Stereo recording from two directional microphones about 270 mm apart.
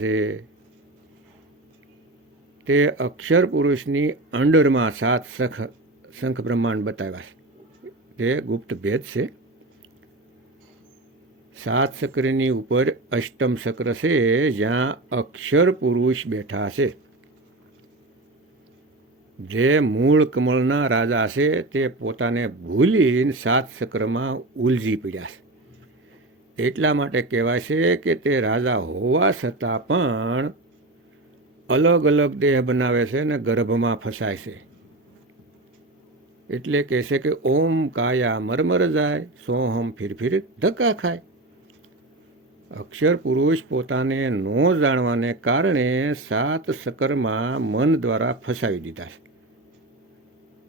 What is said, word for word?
છે તે અક્ષર પુરુષની અંડરમાં સાત શંખ શંખ બ્રહ્માંડ બતાવ્યા છે. તે ગુપ્ત ભેદ છે. સાત ચક્રની ઉપર અષ્ટમ ચક્ર છે જ્યાં અક્ષર પુરુષ બેઠા છે, જે મૂળ કમળના રાજા છે. તે પોતાને ભૂલીને સાત ચક્રમાં ઉલઝી પડ્યા છે. એટલા માટે કહેવાય છે કે તે રાજા હોવા છતાં પણ અલગ અલગ દેહ બનાવે છે ને ગર્ભમાં ફસાય છે. એટલે કહે છે કે ઓમ કાયા મરમર જાય, સોહમ ફિર ફિર ધક્કા ખાય. અક્ષર પુરુષ પોતાને ન જાણવાને કારણે સાત ચક્રમાં મન દ્વારા ફસાવી દીધા છે.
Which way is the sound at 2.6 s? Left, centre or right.
Right.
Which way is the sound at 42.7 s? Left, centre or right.
Right.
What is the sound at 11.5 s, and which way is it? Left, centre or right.
Speech, right.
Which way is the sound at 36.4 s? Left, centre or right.
Right.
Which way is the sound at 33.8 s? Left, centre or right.
Right.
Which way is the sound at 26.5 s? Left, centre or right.
Right.